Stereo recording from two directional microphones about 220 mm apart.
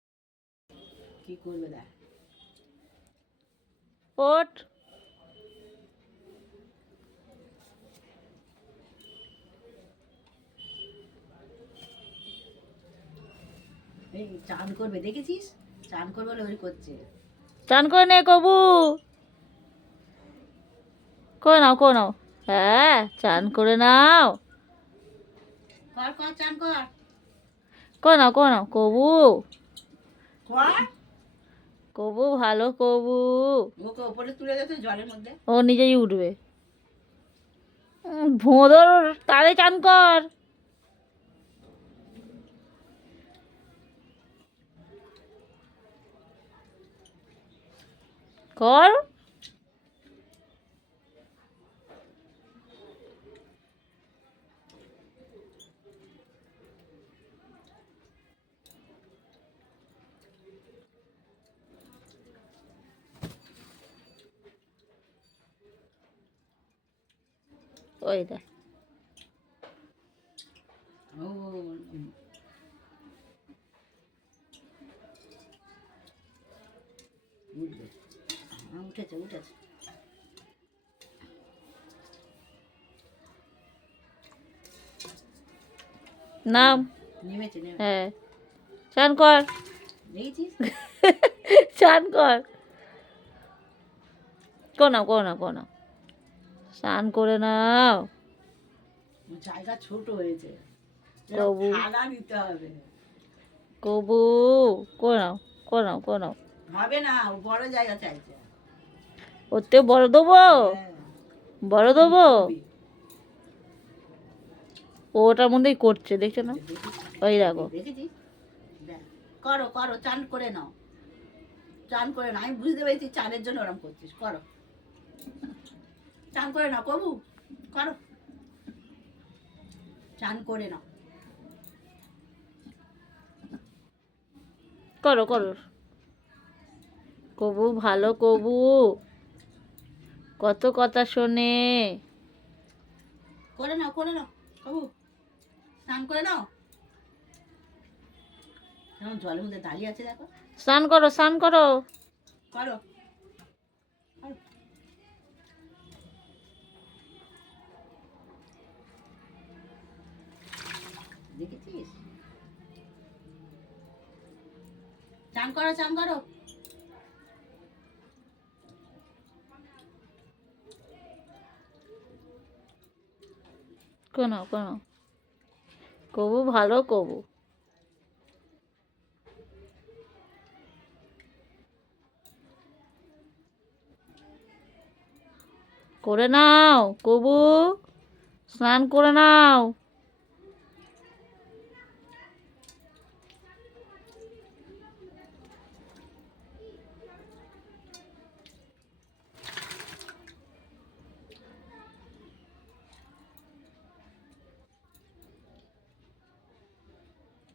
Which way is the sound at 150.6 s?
Centre (ahead or behind).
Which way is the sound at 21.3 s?
5° left (ahead or behind).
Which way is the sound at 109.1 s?
Centre (ahead or behind).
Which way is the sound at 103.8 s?
Centre (ahead or behind).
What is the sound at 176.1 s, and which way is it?
A woman's voice, centre (ahead or behind).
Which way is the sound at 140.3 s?
Centre (ahead or behind).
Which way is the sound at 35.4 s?
5° left (ahead or behind).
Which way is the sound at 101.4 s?
Centre (ahead or behind).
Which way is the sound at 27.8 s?
5° left (ahead or behind).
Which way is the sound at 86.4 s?
Centre (ahead or behind).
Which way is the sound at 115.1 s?
Centre (ahead or behind).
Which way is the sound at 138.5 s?
Centre (ahead or behind).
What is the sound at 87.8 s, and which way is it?
Speech, centre (ahead or behind).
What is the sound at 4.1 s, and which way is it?
A woman's voice, centre (ahead or behind).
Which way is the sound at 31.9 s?
Centre (ahead or behind).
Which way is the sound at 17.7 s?
5° left (ahead or behind).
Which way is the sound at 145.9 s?
30° left (ahead or behind).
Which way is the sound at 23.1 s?
5° left (ahead or behind).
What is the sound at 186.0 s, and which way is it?
Speech, 5° left (ahead or behind).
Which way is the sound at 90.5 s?
Centre (ahead or behind).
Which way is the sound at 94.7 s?
Centre (ahead or behind).